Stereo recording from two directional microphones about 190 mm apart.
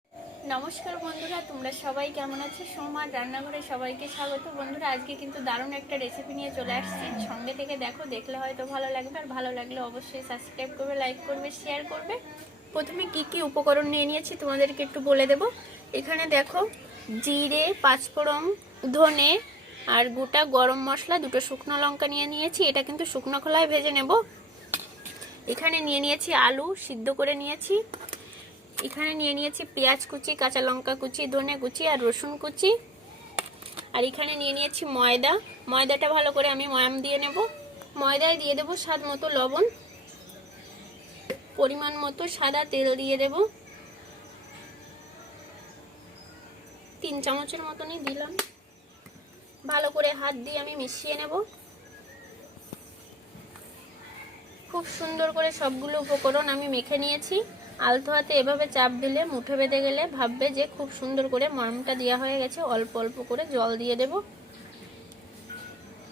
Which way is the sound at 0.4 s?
5° right (ahead or behind).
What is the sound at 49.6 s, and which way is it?
A woman's voice, 20° right (ahead or behind).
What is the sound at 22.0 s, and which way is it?
Speech, 20° right (ahead or behind).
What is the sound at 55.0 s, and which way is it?
A woman's voice, 15° right (ahead or behind).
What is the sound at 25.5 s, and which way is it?
Speech, 10° right (ahead or behind).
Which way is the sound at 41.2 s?
25° right (ahead or behind).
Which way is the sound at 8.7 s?
Centre (ahead or behind).